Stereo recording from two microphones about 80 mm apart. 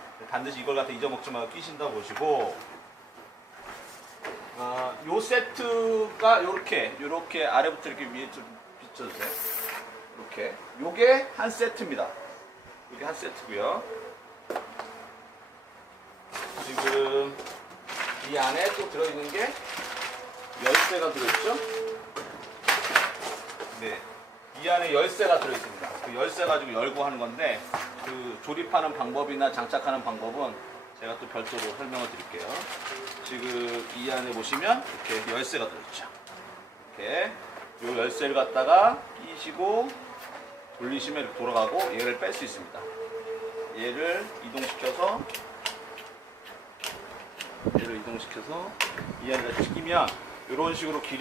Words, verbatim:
반드시 이걸 갖다 잊어먹지 말고 끼신다 보시고, 어, 요 세트가 요렇게 요렇게 아래부터 이렇게 위에 좀 비춰주세요. 이렇게 요게 한 세트입니다. 요게 한 세트고요. 지금 이 안에 또 들어있는 게 열쇠가 들어있죠? 네, 이 안에 열쇠가 들어있습니다. 그 열쇠 가지고 열고 하는 건데, 그 조립하는 방법이나 장착하는 방법은 제가 또 별도로 설명을 드릴게요. 지금 이 안에 보시면 이렇게 열쇠가 들어있죠. 이렇게 이 열쇠를 갖다가 끼시고 돌리시면 이렇게 돌아가고 얘를 뺄 수 있습니다. 얘를 이동시켜서 얘를 이동시켜서 이 안에다 끼면 이런 식으로 길이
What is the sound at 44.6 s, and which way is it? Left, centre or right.
Speech, centre.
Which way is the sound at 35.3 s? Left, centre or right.
Centre.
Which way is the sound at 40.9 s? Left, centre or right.
Centre.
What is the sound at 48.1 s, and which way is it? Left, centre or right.
Speech, centre.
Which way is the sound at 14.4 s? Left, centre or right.
Centre.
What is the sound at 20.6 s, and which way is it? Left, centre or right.
Speech, centre.